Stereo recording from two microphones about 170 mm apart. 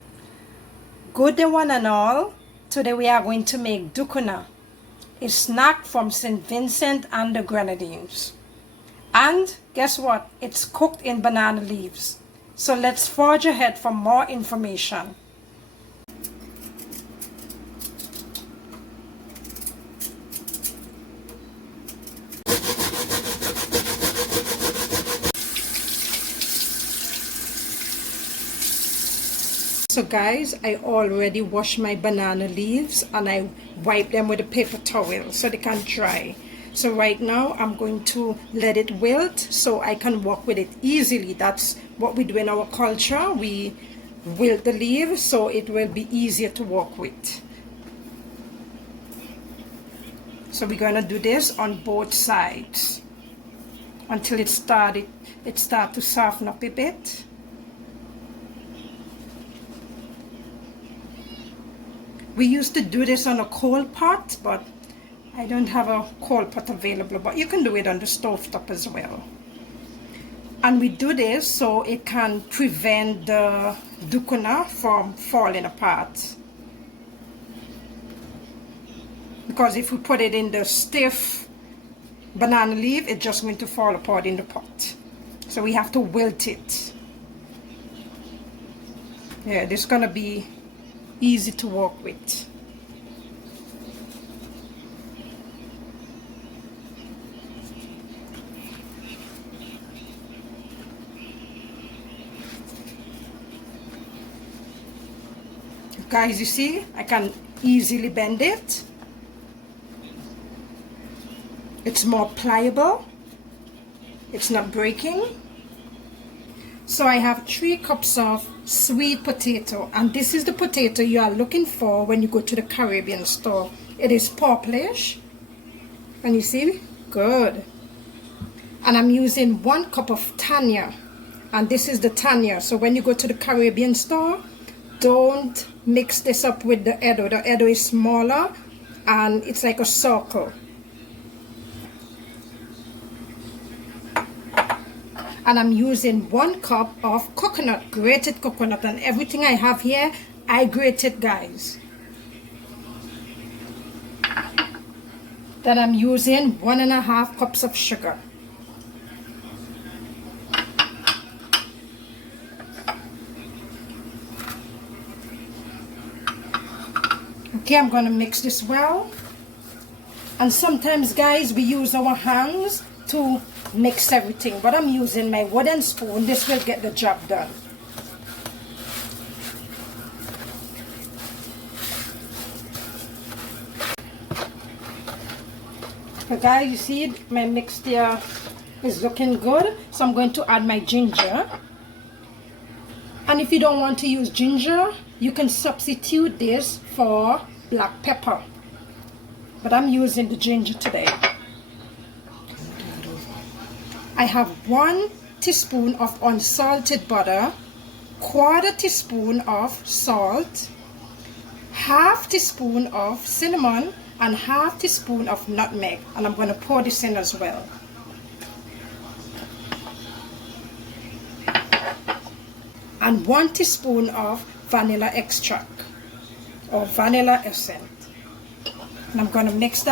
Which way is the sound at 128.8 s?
55° left (ahead or behind).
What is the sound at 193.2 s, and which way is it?
A woman's voice, 45° left (ahead or behind).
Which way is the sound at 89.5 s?
65° left (ahead or behind).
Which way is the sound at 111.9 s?
65° left (ahead or behind).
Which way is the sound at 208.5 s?
55° left (ahead or behind).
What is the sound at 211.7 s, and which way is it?
A woman's voice, 55° left (ahead or behind).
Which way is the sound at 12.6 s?
5° left (ahead or behind).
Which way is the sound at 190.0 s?
40° left (ahead or behind).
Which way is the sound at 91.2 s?
50° left (ahead or behind).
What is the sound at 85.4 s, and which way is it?
A woman's voice, 60° left (ahead or behind).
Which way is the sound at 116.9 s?
60° left (ahead or behind).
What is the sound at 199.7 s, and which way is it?
Speech, 40° left (ahead or behind).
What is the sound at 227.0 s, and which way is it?
A woman's voice, 50° left (ahead or behind).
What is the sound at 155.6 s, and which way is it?
Speech, 40° left (ahead or behind).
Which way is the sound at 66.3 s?
60° left (ahead or behind).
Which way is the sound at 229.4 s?
50° left (ahead or behind).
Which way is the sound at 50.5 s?
60° left (ahead or behind).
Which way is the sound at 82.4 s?
65° left (ahead or behind).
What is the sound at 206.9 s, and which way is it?
Speech, 55° left (ahead or behind).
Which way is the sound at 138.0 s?
60° left (ahead or behind).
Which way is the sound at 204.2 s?
55° left (ahead or behind).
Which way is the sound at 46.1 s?
55° left (ahead or behind).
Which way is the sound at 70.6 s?
60° left (ahead or behind).